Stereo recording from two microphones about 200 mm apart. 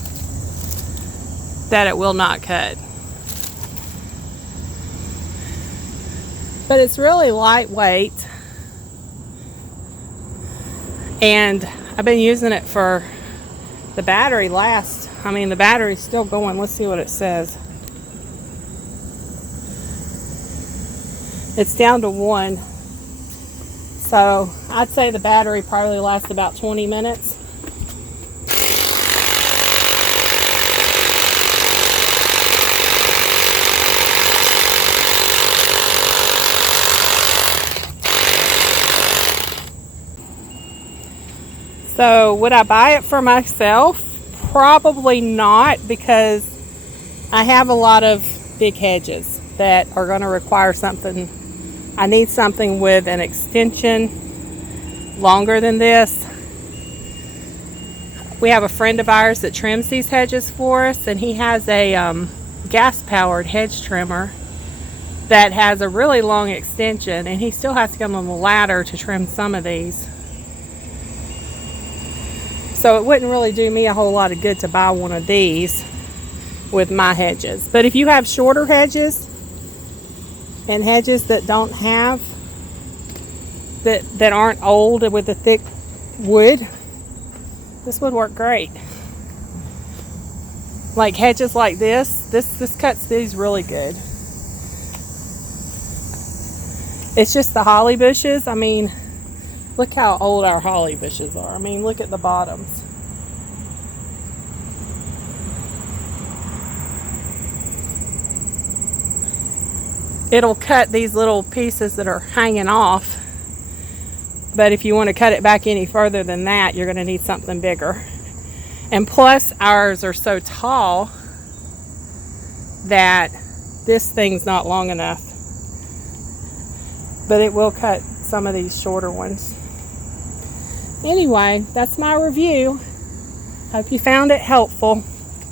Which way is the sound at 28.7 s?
25° left (ahead or behind).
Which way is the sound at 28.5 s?
45° left (ahead or behind).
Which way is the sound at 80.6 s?
20° left (ahead or behind).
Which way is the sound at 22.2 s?
10° left (ahead or behind).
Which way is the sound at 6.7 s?
20° left (ahead or behind).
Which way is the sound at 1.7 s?
Centre (ahead or behind).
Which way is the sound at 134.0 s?
5° left (ahead or behind).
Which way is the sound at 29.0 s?
10° left (ahead or behind).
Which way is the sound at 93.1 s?
5° left (ahead or behind).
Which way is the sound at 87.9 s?
10° left (ahead or behind).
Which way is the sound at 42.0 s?
5° left (ahead or behind).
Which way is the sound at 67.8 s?
5° left (ahead or behind).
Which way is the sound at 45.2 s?
5° left (ahead or behind).